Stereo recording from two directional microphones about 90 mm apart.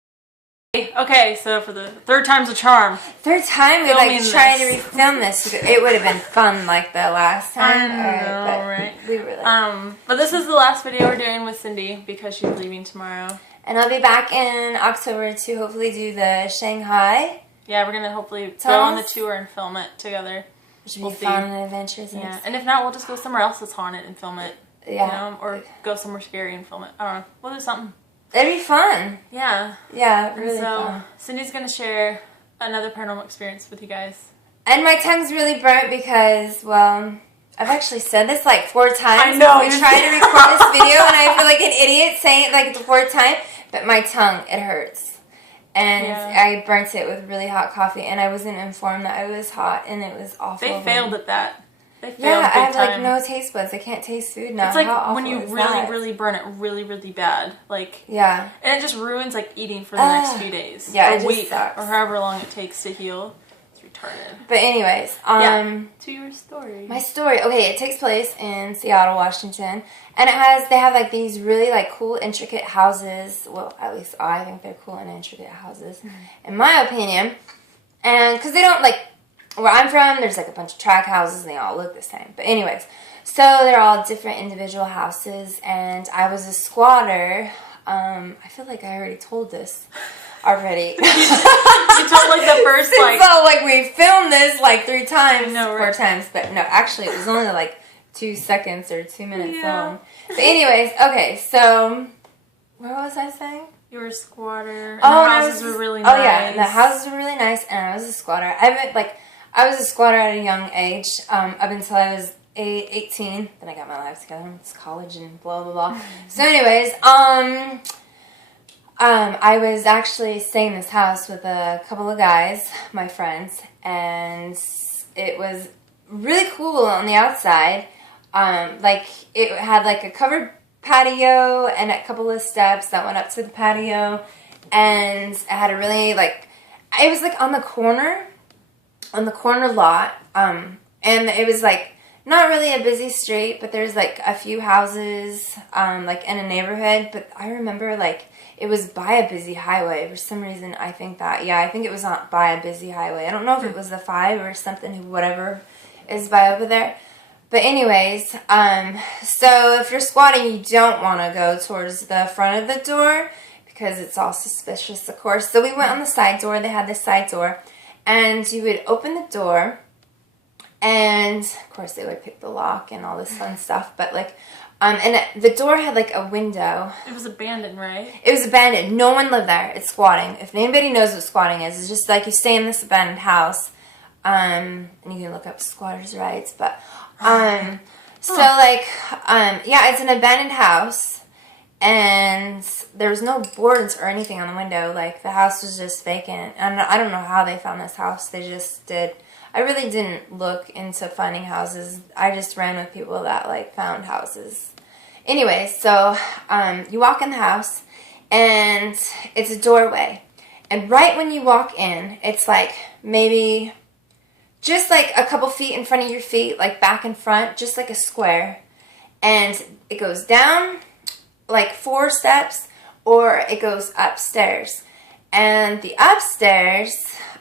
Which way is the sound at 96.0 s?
35° right (ahead or behind).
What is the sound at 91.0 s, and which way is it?
Chuckle, 45° right (ahead or behind).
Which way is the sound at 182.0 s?
35° right (ahead or behind).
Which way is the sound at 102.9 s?
35° right (ahead or behind).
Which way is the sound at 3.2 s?
35° right (ahead or behind).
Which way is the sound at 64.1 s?
30° right (ahead or behind).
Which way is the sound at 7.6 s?
25° left (ahead or behind).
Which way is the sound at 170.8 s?
35° right (ahead or behind).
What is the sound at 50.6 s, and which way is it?
Speech, 25° left (ahead or behind).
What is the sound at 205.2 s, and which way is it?
A woman's voice, 35° right (ahead or behind).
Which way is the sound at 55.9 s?
25° left (ahead or behind).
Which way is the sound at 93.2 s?
25° right (ahead or behind).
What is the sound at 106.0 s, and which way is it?
A woman's voice, 30° right (ahead or behind).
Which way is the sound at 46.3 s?
40° right (ahead or behind).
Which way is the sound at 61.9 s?
20° left (ahead or behind).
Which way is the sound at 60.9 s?
30° right (ahead or behind).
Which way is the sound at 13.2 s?
35° right (ahead or behind).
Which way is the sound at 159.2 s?
35° right (ahead or behind).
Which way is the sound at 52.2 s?
35° right (ahead or behind).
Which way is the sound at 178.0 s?
25° right (ahead or behind).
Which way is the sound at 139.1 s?
30° right (ahead or behind).